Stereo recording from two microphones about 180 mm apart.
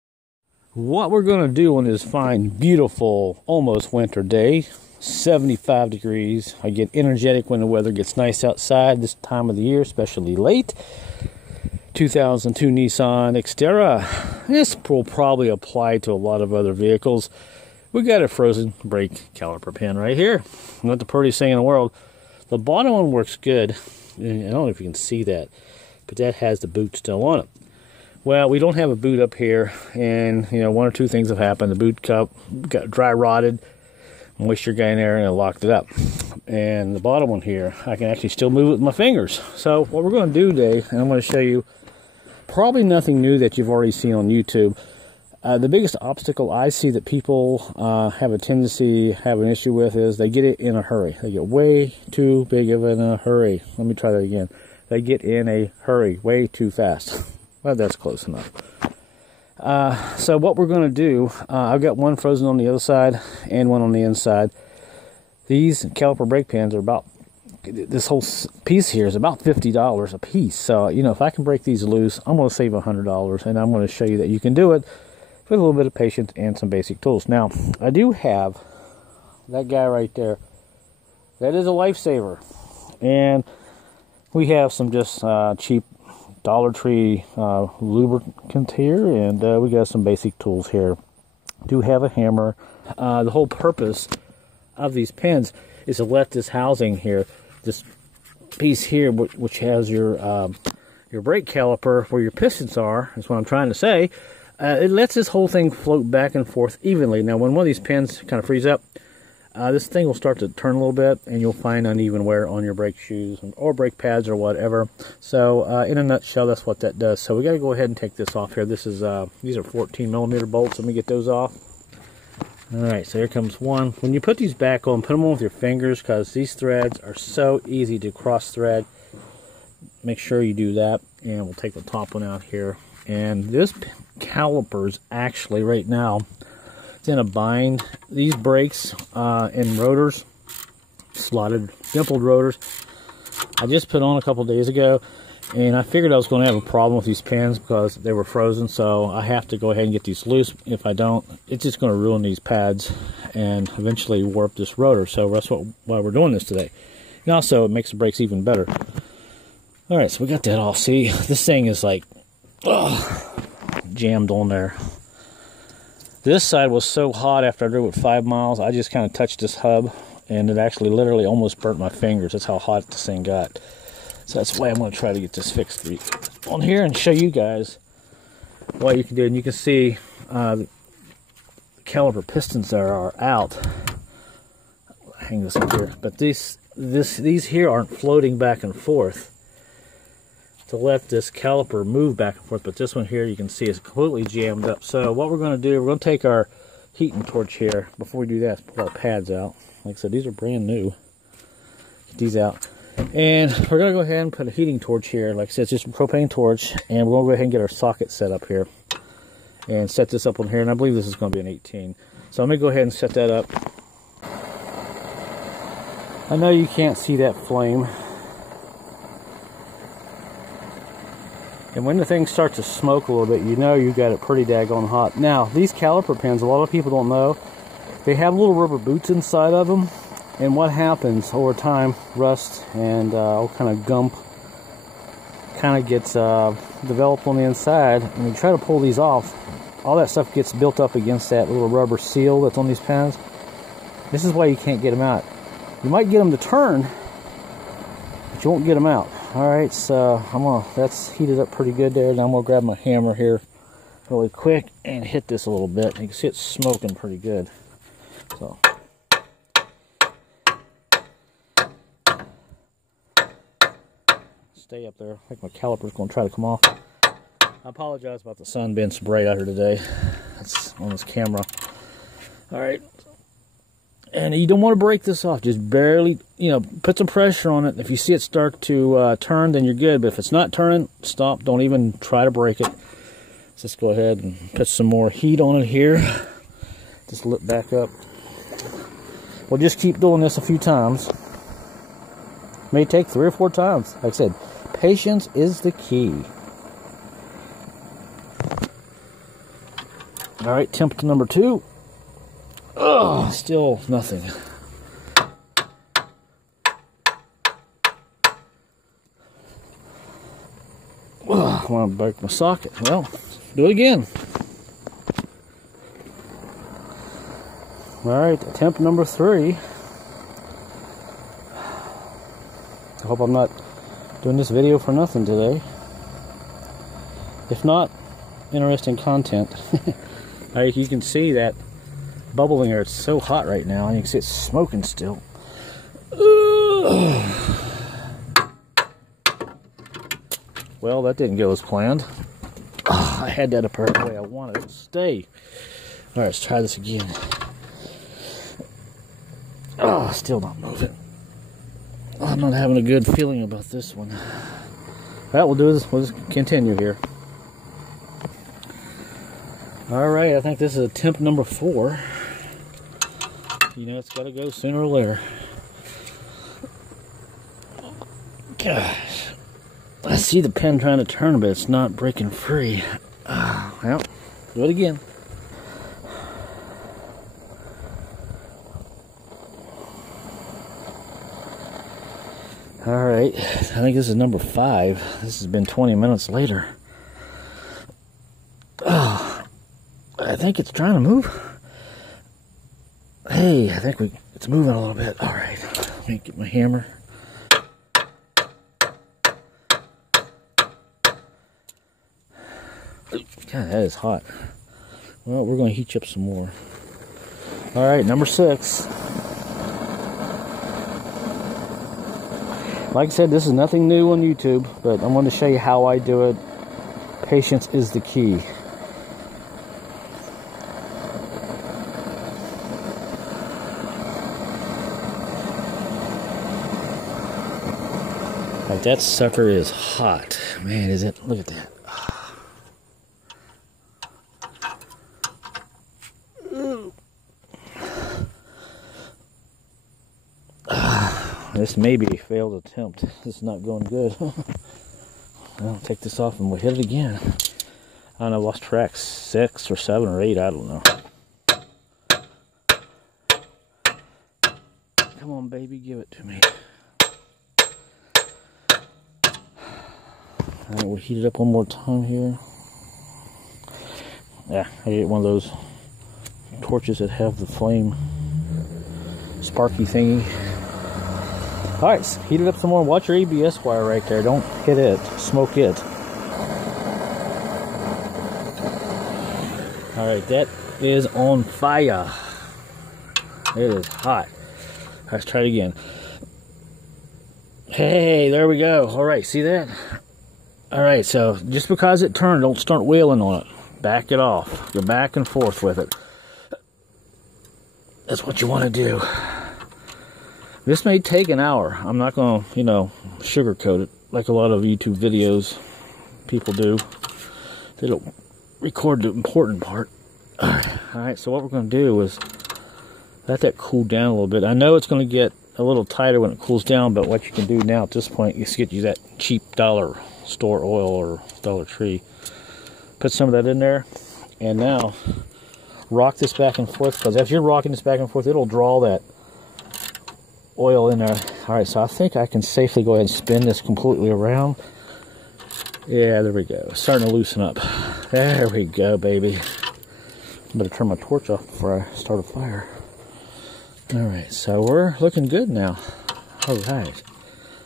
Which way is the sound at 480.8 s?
25° right (ahead or behind).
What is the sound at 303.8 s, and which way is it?
Speech, 25° right (ahead or behind).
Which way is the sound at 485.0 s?
25° right (ahead or behind).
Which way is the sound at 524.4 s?
35° right (ahead or behind).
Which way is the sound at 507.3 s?
25° right (ahead or behind).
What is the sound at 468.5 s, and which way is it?
Vehicle, 15° right (ahead or behind).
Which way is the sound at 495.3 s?
20° right (ahead or behind).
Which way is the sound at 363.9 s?
30° right (ahead or behind).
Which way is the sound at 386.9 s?
10° right (ahead or behind).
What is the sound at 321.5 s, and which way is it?
Snort, 25° right (ahead or behind).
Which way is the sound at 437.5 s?
10° right (ahead or behind).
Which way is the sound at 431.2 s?
25° right (ahead or behind).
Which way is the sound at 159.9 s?
30° right (ahead or behind).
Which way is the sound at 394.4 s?
15° right (ahead or behind).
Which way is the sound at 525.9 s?
25° right (ahead or behind).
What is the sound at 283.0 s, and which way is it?
Speech, 55° right (ahead or behind).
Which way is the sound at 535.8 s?
25° right (ahead or behind).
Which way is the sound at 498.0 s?
20° right (ahead or behind).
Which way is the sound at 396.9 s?
25° right (ahead or behind).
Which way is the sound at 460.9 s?
40° right (ahead or behind).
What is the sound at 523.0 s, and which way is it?
Speech, centre (ahead or behind).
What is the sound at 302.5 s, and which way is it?
Groan, 20° right (ahead or behind).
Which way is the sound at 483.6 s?
15° right (ahead or behind).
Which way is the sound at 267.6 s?
15° right (ahead or behind).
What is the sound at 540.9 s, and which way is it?
Speech, 10° right (ahead or behind).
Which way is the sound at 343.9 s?
20° right (ahead or behind).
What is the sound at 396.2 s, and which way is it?
Speech, 90° right.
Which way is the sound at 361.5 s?
50° right (ahead or behind).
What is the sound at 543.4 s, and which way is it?
Speech, 25° right (ahead or behind).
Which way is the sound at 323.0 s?
15° right (ahead or behind).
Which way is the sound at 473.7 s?
10° right (ahead or behind).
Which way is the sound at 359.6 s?
15° right (ahead or behind).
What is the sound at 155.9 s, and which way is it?
Speech, 65° right (ahead or behind).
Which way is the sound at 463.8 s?
Centre (ahead or behind).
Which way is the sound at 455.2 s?
Centre (ahead or behind).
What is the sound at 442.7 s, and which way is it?
Speech, 45° left (ahead or behind).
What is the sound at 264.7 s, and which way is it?
Speech, 10° right (ahead or behind).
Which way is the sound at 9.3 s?
15° right (ahead or behind).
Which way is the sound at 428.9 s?
40° right (ahead or behind).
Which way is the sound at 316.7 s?
15° right (ahead or behind).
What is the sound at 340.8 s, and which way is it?
Speech, 20° right (ahead or behind).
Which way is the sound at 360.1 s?
30° right (ahead or behind).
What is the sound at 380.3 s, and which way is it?
Train, 20° right (ahead or behind).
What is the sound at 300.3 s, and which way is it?
Speech, 15° right (ahead or behind).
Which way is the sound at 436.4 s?
10° right (ahead or behind).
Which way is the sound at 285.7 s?
45° right (ahead or behind).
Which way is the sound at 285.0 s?
30° right (ahead or behind).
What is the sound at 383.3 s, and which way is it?
Speech, 35° right (ahead or behind).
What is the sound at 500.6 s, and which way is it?
Speech, 20° right (ahead or behind).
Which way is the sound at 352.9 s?
70° right (ahead or behind).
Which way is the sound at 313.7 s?
40° right (ahead or behind).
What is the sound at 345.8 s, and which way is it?
Speech, 40° right (ahead or behind).